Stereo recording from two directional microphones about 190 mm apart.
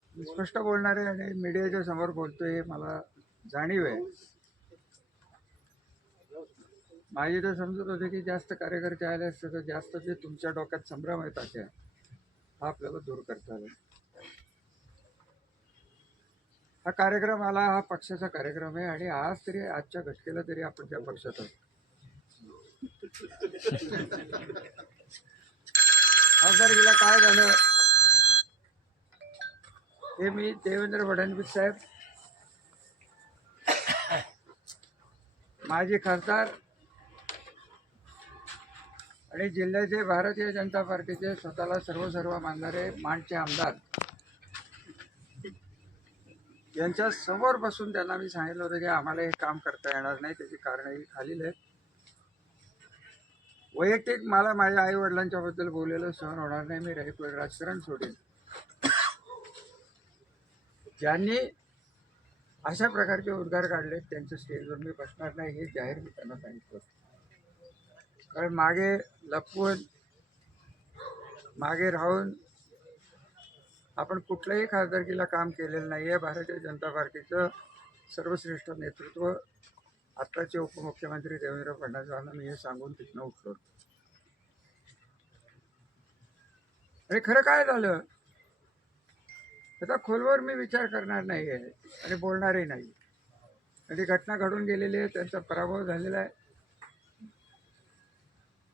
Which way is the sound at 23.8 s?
55° right (ahead or behind).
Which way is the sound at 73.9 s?
5° right (ahead or behind).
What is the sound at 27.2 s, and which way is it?
Speech, 70° right (ahead or behind).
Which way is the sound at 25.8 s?
80° right.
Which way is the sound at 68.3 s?
Centre (ahead or behind).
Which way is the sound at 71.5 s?
5° right (ahead or behind).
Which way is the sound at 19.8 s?
5° right (ahead or behind).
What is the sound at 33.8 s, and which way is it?
Cough, 55° right (ahead or behind).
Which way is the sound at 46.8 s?
10° right (ahead or behind).